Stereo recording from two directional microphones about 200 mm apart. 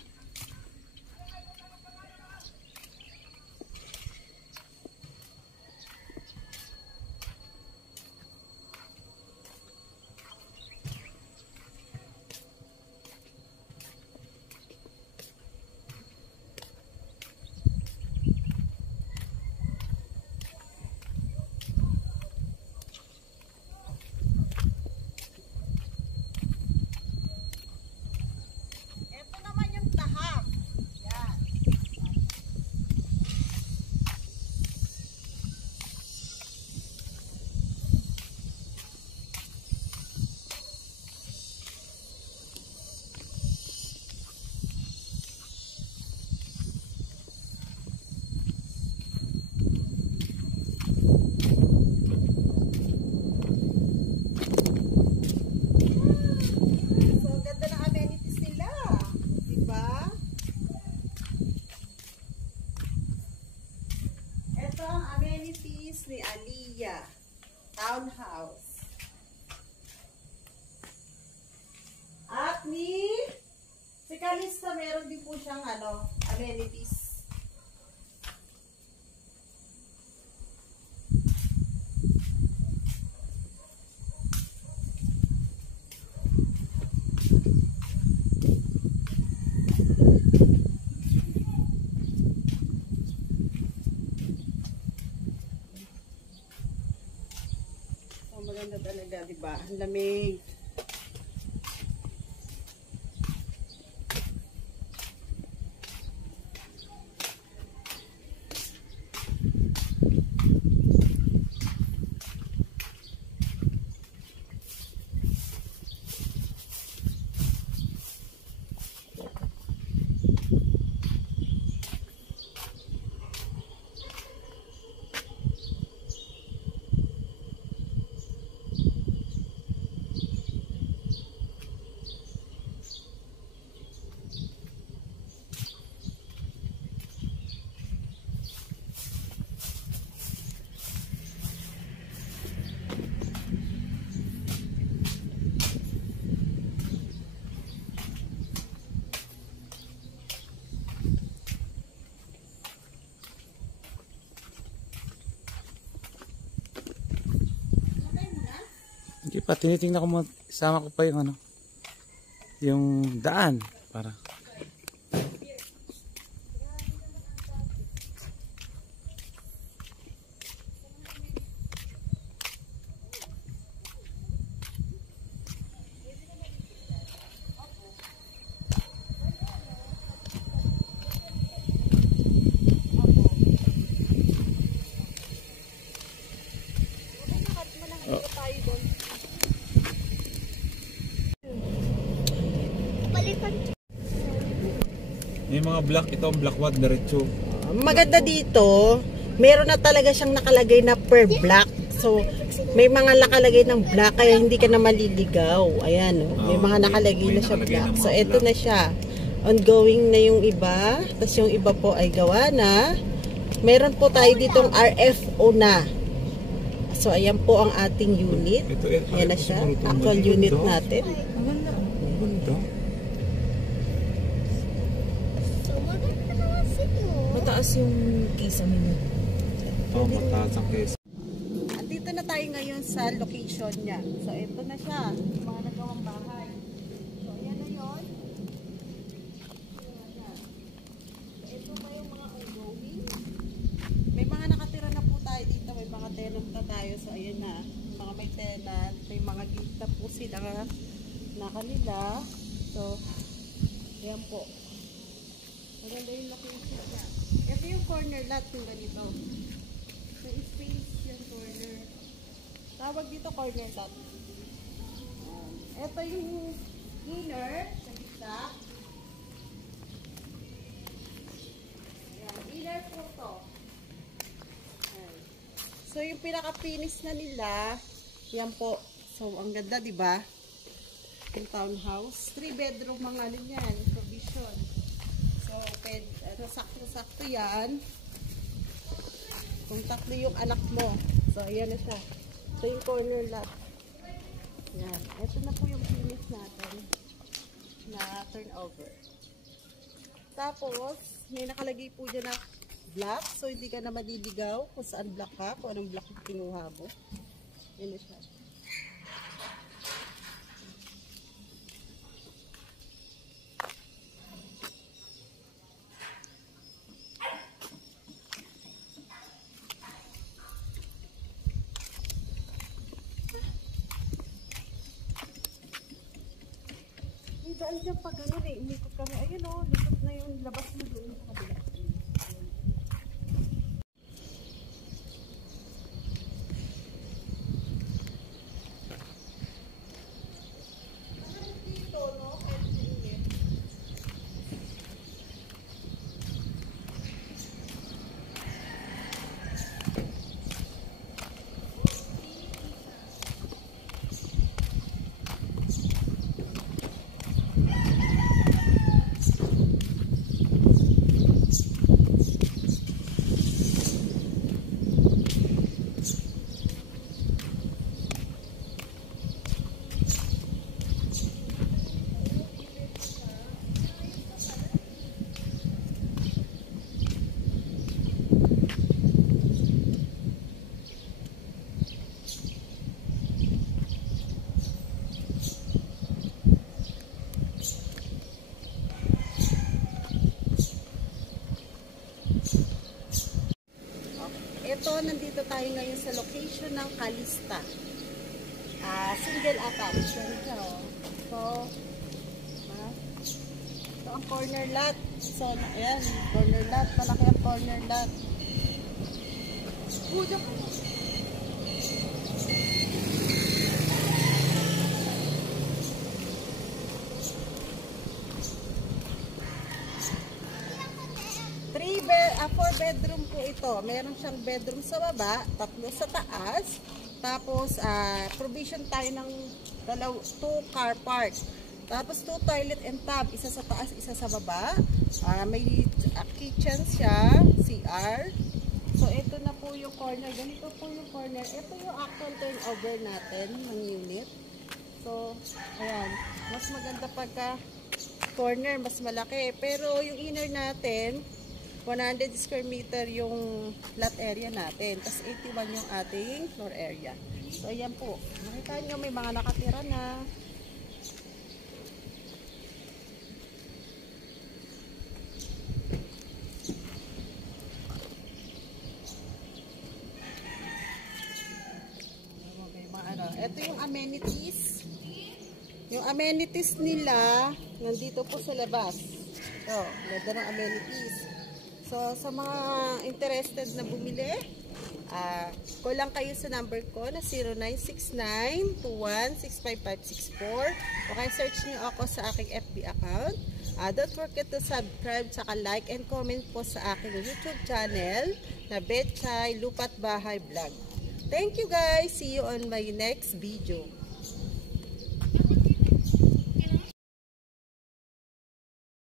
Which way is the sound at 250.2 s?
Centre (ahead or behind).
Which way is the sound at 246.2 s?
40° left (ahead or behind).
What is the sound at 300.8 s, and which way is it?
A woman's voice, 5° right (ahead or behind).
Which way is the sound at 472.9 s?
50° right (ahead or behind).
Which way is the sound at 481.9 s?
15° right (ahead or behind).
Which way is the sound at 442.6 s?
20° left (ahead or behind).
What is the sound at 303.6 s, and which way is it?
Speech, 15° left (ahead or behind).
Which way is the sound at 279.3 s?
55° right (ahead or behind).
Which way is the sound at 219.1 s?
10° left (ahead or behind).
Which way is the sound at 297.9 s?
15° right (ahead or behind).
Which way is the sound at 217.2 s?
Centre (ahead or behind).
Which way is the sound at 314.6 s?
15° right (ahead or behind).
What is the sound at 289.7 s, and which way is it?
Speech, 50° right (ahead or behind).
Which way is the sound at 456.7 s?
Centre (ahead or behind).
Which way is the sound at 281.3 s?
55° right (ahead or behind).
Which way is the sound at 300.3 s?
10° right (ahead or behind).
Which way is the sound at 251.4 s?
10° right (ahead or behind).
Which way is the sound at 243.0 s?
15° right (ahead or behind).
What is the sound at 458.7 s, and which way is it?
Speech, 10° left (ahead or behind).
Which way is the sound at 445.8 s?
5° left (ahead or behind).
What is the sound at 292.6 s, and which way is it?
Speech, 25° right (ahead or behind).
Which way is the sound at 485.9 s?
Centre (ahead or behind).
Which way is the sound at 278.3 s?
25° right (ahead or behind).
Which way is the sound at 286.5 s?
50° right (ahead or behind).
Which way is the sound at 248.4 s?
25° left (ahead or behind).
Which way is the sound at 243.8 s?
Centre (ahead or behind).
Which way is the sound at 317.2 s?
35° right (ahead or behind).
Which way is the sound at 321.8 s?
Centre (ahead or behind).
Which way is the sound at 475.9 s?
55° right (ahead or behind).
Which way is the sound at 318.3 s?
Centre (ahead or behind).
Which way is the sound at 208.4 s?
Centre (ahead or behind).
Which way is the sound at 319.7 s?
30° right (ahead or behind).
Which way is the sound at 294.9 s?
5° right (ahead or behind).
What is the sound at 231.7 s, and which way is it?
Speech, centre (ahead or behind).